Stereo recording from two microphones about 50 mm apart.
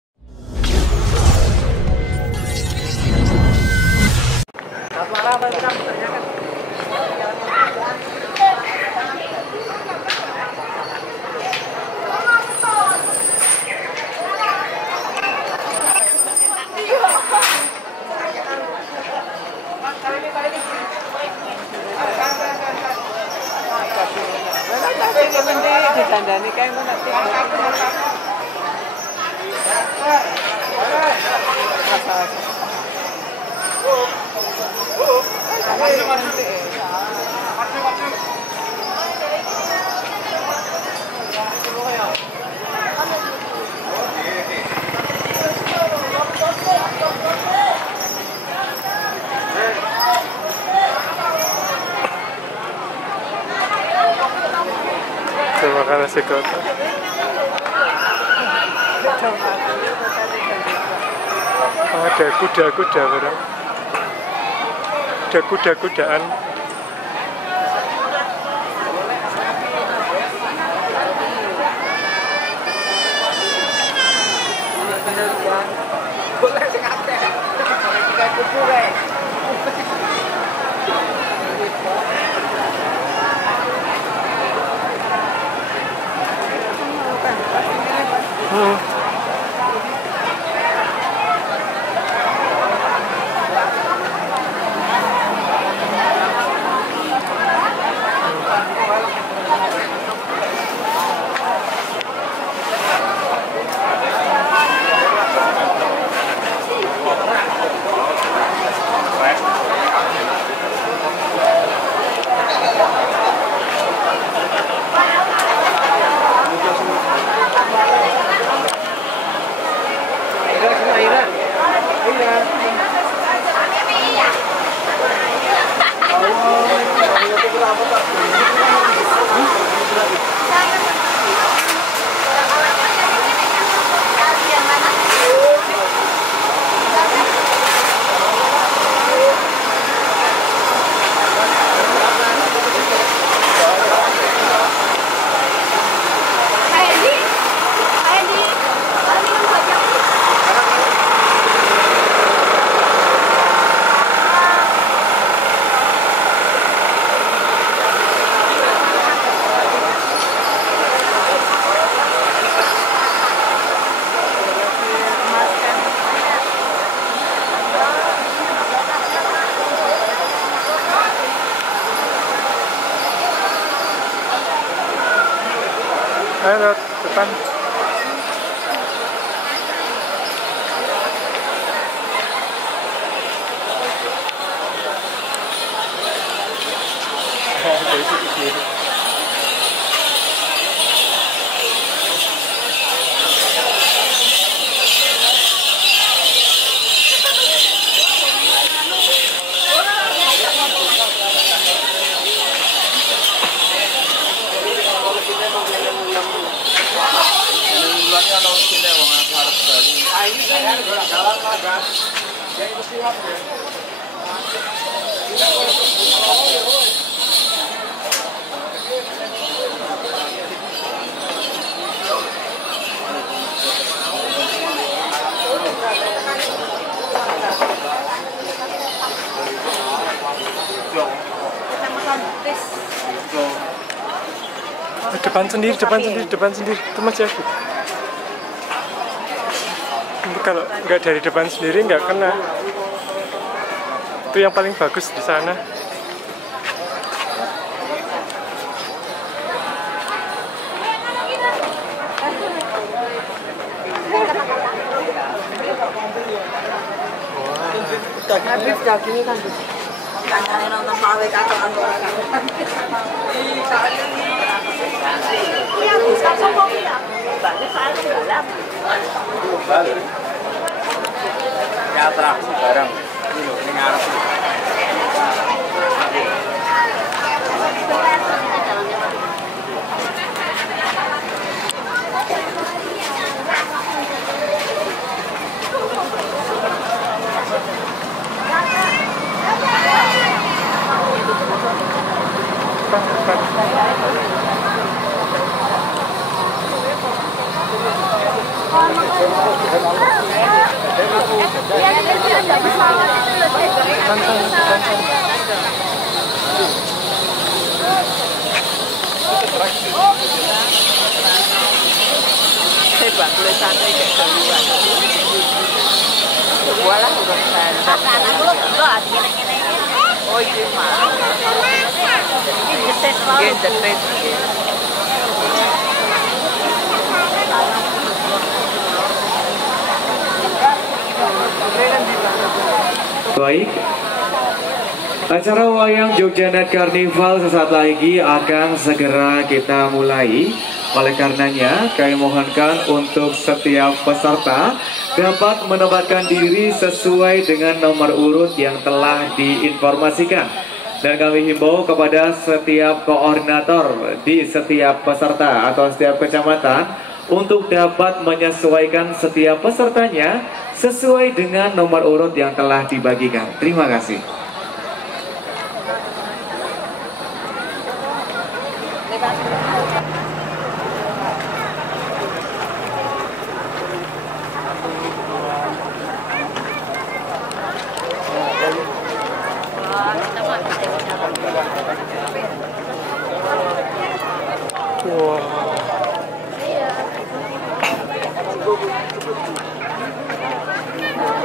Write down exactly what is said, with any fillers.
Ditandani kayak mana nanti terima kasih kota. Ada kuda-kuda, bro. Ada kuda-kudaan. Boleh sing akeh. Kayak kuku kae. Hmm. Ayo depan. Ini kan jalan jalan, Mas. Yang itu siap ya. Depan sendiri, depan sendiri, depan sendiri, itu masih aktif. Kalau nggak dari depan sendiri nggak kena. Itu yang paling bagus di sana. Habis dagingnya kan tuh. Tanyanya nonton P W K kan orang kan. Iya, bisa sombong ya. Banyak kali dalam. Balik. Ya atraksi barang. Ini loh, ini ngarep. Hebat tulisannya kayak duluan. Walah udah saya. Anak-anak lu enggak gini-gini. Oh iya mah. Ini jetes banget. Jetes. Baik, acara wayang Jogjanet Karnival sesaat lagi akan segera kita mulai. Oleh karenanya, kami mohonkan untuk setiap peserta dapat menempatkan diri sesuai dengan nomor urut yang telah diinformasikan. Dan kami himbau kepada setiap koordinator di setiap peserta atau setiap kecamatan untuk dapat menyesuaikan setiap pesertanya sesuai dengan nomor urut yang telah dibagikan. Terima kasih. Wow.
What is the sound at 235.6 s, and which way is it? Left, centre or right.
Speech, centre.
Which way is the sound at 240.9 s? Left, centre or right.
Centre.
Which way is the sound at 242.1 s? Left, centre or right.
Right.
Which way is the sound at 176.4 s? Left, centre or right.
Right.